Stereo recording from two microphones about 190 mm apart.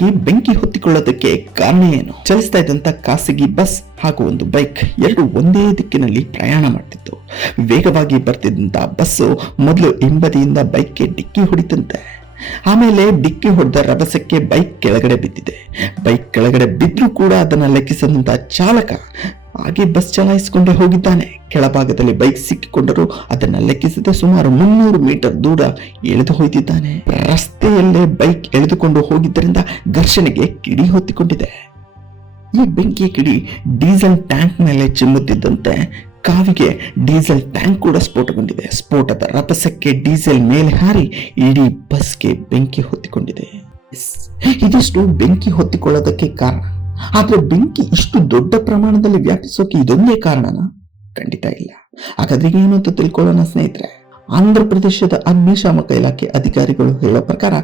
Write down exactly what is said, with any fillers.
ಈ ಬೆಂಕಿ ಹೊತ್ತಿಕೊಳ್ಳೋದಕ್ಕೆ ಕಾರಣ ಏನು? ಚಲಿಸ್ತಾ ಇದ್ದಂತ ಖಾಸಗಿ ಬಸ್ ಹಾಗೂ ಒಂದು ಬೈಕ್ ಎರಡು ಒಂದೇ ದಿಕ್ಕಿನಲ್ಲಿ ಪ್ರಯಾಣ ಮಾಡ್ತಿತ್ತು. ವೇಗವಾಗಿ ಬರ್ತಿದ್ದಂತ ಬಸ್ಸು ಮೊದಲು ಹಿಂಬದಿಯಿಂದ ಬೈಕ್ಗೆ ಡಿಕ್ಕಿ ಹೊಡಿತಂತೆ. ಆಮೇಲೆ ಡಿಕ್ಕಿ ಹೊಡೆದ ರಭಸಕ್ಕೆ ಬೈಕ್ ಕೆಳಗಡೆ ಬಿದ್ದಿದೆ. ಬೈಕ್ ಕೆಳಗಡೆ ಬಿದ್ರೂ ಕೂಡ ಅದನ್ನ ಲೆಕ್ಕಿಸದಂತ ಚಾಲಕ ಹಾಗೆ ಬಸ್ ಚಲಾಯಿಸಿಕೊಂಡೇ ಹೋಗಿದ್ದಾನೆ. ಕೆಳಭಾಗದಲ್ಲಿ ಬೈಕ್ ಸಿಕ್ಕಿಕೊಂಡರೂ ಅದನ್ನ ಲೆಕ್ಕಿಸದೆ ಸುಮಾರು ಮುನ್ನೂರು ಮೀಟರ್ ದೂರ ಎಳೆದು ಹೋಯ್ತಿದ್ದಾನೆ. ರಸ್ತೆಯಲ್ಲೇ ಬೈಕ್ ಎಳೆದುಕೊಂಡು ಹೋಗಿದ್ದರಿಂದ ಘರ್ಷಣೆಗೆ ಕಿಡಿ ಹೊತ್ತಿಕೊಂಡಿದೆ. ಈ ಬೆಂಕಿಯ ಕಿಡಿ ಡೀಸೆಲ್ ಟ್ಯಾಂಕ್ ಮೇಲೆ ಚಿಮ್ಮುತ್ತಿದ್ದಂತೆ ಕಾವಿಗೆ ಡೀಸೆಲ್ ಟ್ಯಾಂಕ್ ಕೂಡ ಸ್ಫೋಟಗೊಂಡಿದೆ. ಸ್ಫೋಟದ ರಭಸಕ್ಕೆ ಡೀಸೆಲ್ ಮೇಲೆ ಹಾರಿ ಇಡೀ ಬಸ್ಗೆ ಬೆಂಕಿ ಹೊತ್ತಿಕೊಂಡಿದೆ. ಇದಿಷ್ಟು ಬೆಂಕಿ ಹೊತ್ತಿಕೊಳ್ಳೋದಕ್ಕೆ ಕಾರಣ. ಆದ್ರೆ ಬೆಂಕಿ ಇಷ್ಟು ದೊಡ್ಡ ಪ್ರಮಾಣದಲ್ಲಿ ವ್ಯಾಪಿಸೋಕೆ ಇದೊಂದೇ ಕಾರಣನಾ? ಖಂಡಿತ ಇಲ್ಲ. ಹಾಗಾದ್ರೆ ಏನು ಅಂತ ತಿಳ್ಕೊಳ್ಳೋಣ ಸ್ನೇಹಿತರೆ. ಆಂಧ್ರ ಪ್ರದೇಶದ ಅಗ್ನಿಶಾಮಕ ಇಲಾಖೆ ಅಧಿಕಾರಿಗಳು ಹೇಳೋ ಪ್ರಕಾರ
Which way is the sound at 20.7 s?
40° right (ahead or behind).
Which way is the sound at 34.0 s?
40° right (ahead or behind).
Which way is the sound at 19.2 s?
45° right (ahead or behind).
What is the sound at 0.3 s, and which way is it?
Speech, 35° right (ahead or behind).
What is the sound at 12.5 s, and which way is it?
Speech, 35° right (ahead or behind).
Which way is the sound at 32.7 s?
30° right (ahead or behind).